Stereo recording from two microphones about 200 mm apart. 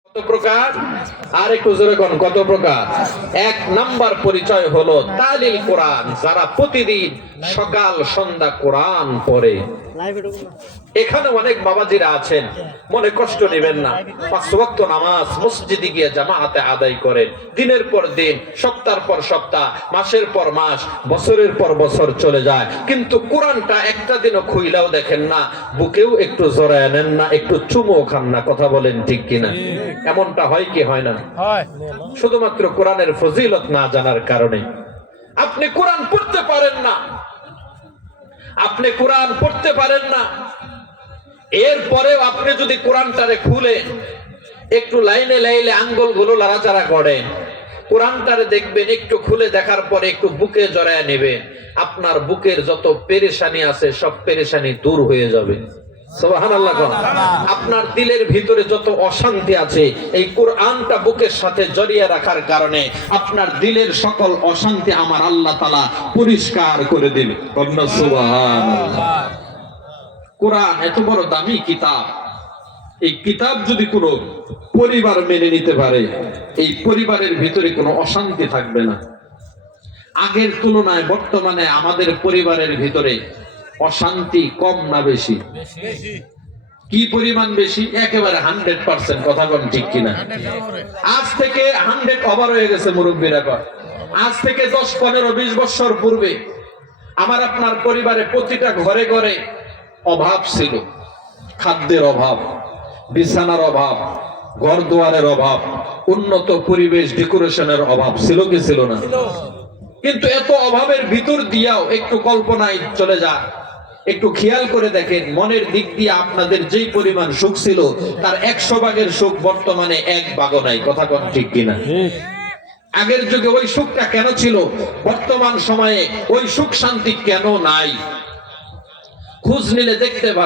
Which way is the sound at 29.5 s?
20° left (ahead or behind).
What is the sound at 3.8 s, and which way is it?
A man's voice, 30° left (ahead or behind).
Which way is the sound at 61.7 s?
30° left (ahead or behind).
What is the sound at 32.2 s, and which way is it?
A man's voice, 45° left (ahead or behind).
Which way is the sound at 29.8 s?
45° left (ahead or behind).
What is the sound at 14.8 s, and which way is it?
Speech, 45° left (ahead or behind).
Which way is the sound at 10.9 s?
45° left (ahead or behind).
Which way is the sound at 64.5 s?
60° right (ahead or behind).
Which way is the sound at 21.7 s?
45° left (ahead or behind).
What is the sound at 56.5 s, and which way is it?
A man's voice, 20° left (ahead or behind).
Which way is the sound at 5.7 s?
35° left (ahead or behind).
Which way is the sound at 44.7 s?
45° left (ahead or behind).